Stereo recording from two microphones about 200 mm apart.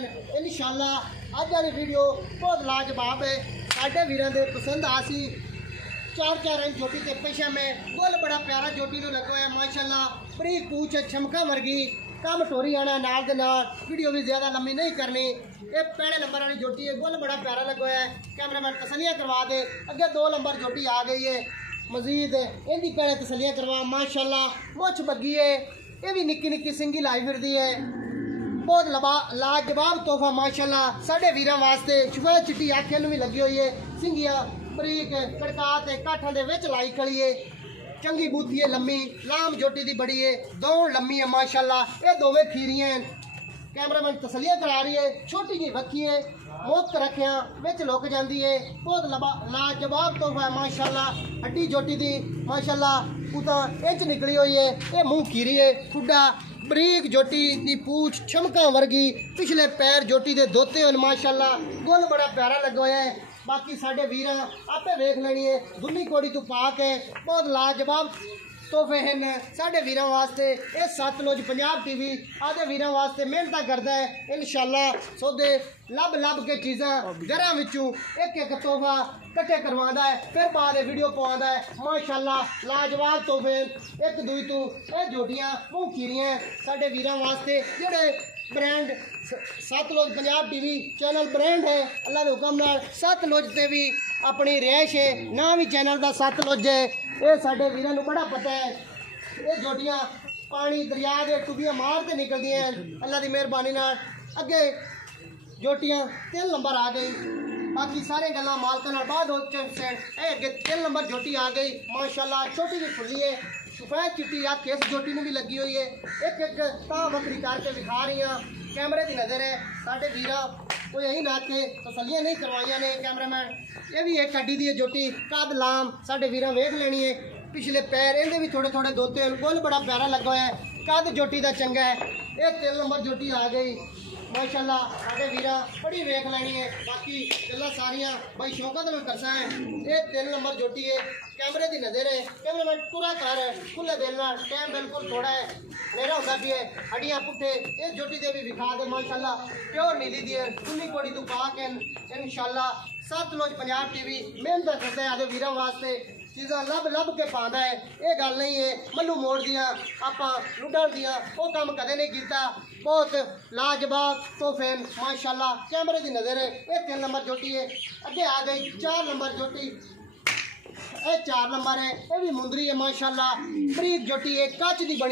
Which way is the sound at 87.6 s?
40° right (ahead or behind).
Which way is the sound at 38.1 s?
45° left (ahead or behind).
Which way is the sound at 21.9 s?
10° right (ahead or behind).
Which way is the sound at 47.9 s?
20° left (ahead or behind).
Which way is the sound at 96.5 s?
Centre (ahead or behind).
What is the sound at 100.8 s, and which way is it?
A man's voice, 35° left (ahead or behind).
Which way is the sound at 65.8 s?
35° left (ahead or behind).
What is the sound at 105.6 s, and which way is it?
A man's voice, 30° left (ahead or behind).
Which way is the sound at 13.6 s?
60° left (ahead or behind).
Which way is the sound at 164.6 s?
25° left (ahead or behind).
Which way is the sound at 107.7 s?
20° right (ahead or behind).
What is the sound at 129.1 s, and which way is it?
A man's voice, 30° left (ahead or behind).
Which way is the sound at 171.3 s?
15° left (ahead or behind).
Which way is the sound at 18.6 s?
35° left (ahead or behind).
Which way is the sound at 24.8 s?
15° right (ahead or behind).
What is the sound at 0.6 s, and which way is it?
A woman's voice, 30° left (ahead or behind).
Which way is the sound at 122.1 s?
35° right (ahead or behind).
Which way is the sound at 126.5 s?
35° left (ahead or behind).